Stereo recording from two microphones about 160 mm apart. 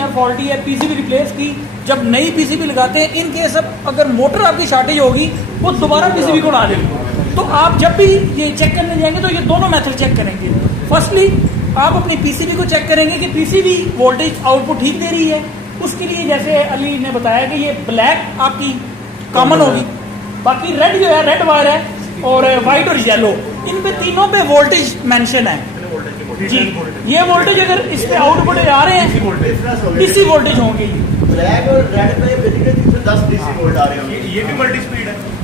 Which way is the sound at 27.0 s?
15° right (ahead or behind).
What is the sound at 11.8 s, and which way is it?
A woman's voice, 20° right (ahead or behind).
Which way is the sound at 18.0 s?
15° right (ahead or behind).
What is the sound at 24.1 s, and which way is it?
A woman's voice, 15° right (ahead or behind).